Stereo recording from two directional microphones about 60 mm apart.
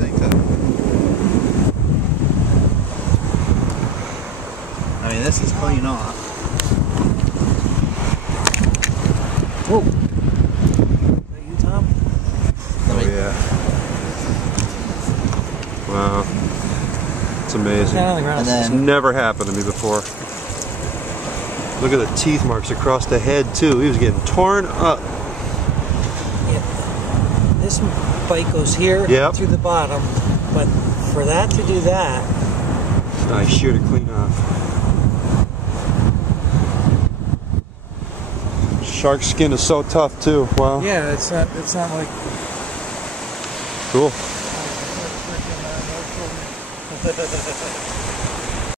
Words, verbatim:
I mean, this is clean off. Whoa. Is that you, Tom? Oh, yeah. Wow. It's amazing. It's never happened to me before. Look at the teeth marks across the head, too. He was getting torn up. Yep. This bite goes here yep. through the bottom, but for that to do that... Nice shear to clean off. Shark skin is so tough too. Wow. Yeah, it's not. It's not like. Cool.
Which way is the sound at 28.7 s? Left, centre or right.
Right.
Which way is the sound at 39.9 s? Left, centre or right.
Centre.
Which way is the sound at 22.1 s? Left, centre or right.
Centre.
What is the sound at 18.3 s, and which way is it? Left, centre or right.
Speech, right.